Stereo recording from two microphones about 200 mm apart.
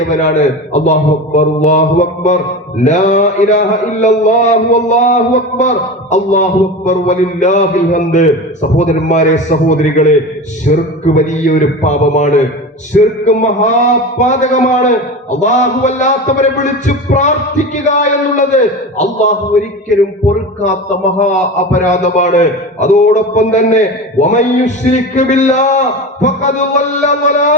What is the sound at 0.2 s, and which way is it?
A man's voice, 35° left (ahead or behind).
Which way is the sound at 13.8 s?
35° left (ahead or behind).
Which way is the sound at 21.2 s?
35° left (ahead or behind).